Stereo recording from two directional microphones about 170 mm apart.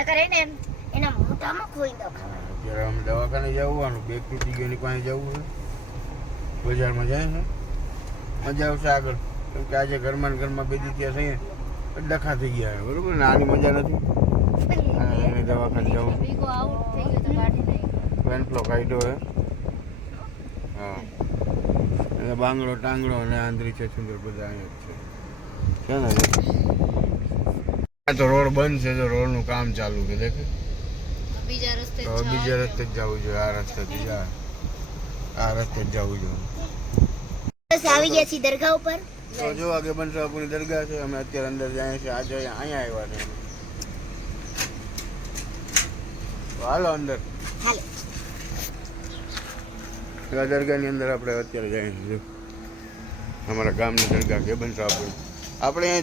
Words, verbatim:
કરે ને એના મોઢામાં કોઈ દખાવા. અત્યારે અમે દવાખાને જવાનું, બેગ તૂટી ગયો એની પાસે જવું છે, બજારમાં જાય છે, મજા આવશે આગળ. કેમ કે આજે ઘરમાં ઘરમાં બે દી ત્યાં થઈએ ડખા થઈ ગયા બરોબર ને, આની મજા નથી. એને દવાખાને જવું, પેન્ટલો કાઢ્યો હે, હા, અને બાંગડો ટાંગડો અને આંધળી છે સુંદર બધા અહીંયા છે ને. આ તો રોડ બંધ છે, તો રોડનું કામ ચાલુ છે દેખે. બીજા રસ્તે બીજા રસ્તે જ જવું જોઈએ, આ રસ્તેથી જા આ રસ્તે જ જવું જોઈએ. બસ આવી ગયા છીએ દરગાહ ઉપર. તો જો આગે બંસરાપુરની દરગાહ છે, અમે અત્યારે અંદર જાય છે. આજે અહીંયા આવ્યા છે, તો હાલો અંદર. હાલો દરગાહની અંદર આપણે અત્યારે જાય છે. અમારા ગામની દરગાહ કે બંસરાપુર આપણે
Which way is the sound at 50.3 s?
15° right (ahead or behind).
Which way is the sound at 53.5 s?
5° right (ahead or behind).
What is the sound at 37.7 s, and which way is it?
Speech, centre (ahead or behind).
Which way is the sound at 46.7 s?
10° left (ahead or behind).